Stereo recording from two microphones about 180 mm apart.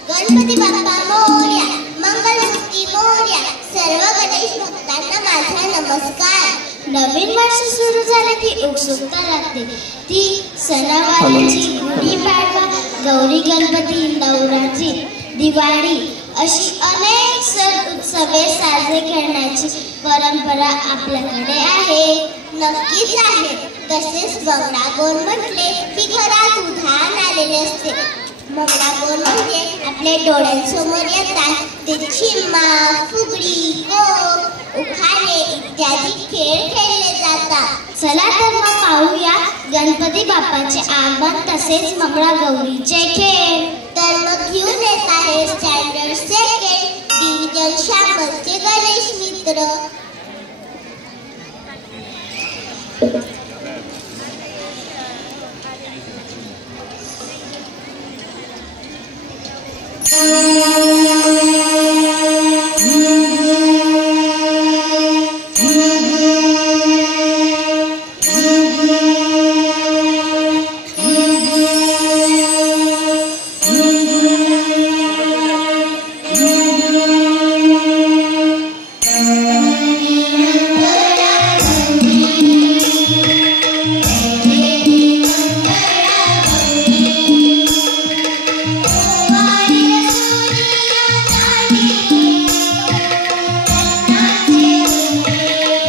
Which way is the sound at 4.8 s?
30° right (ahead or behind).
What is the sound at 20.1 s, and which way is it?
A child's voice, 30° right (ahead or behind).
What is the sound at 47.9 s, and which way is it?
Child singing, 30° right (ahead or behind).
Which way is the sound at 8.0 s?
30° right (ahead or behind).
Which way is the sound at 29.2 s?
30° right (ahead or behind).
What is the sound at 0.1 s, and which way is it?
Music, 30° right (ahead or behind).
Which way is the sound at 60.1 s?
40° right (ahead or behind).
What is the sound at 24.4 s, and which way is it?
A woman's voice, 30° right (ahead or behind).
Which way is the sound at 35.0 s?
35° right (ahead or behind).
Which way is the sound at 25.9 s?
30° right (ahead or behind).